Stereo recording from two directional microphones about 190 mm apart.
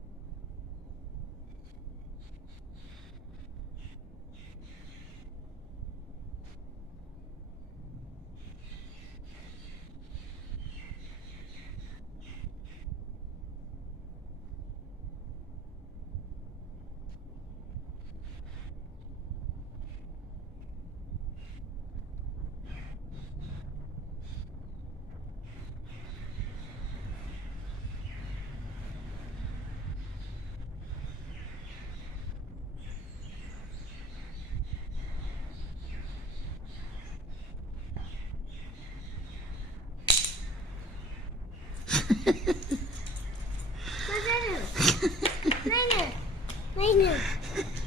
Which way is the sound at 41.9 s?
Centre (ahead or behind).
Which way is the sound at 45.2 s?
25° left (ahead or behind).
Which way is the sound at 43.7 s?
Centre (ahead or behind).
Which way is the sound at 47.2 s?
Centre (ahead or behind).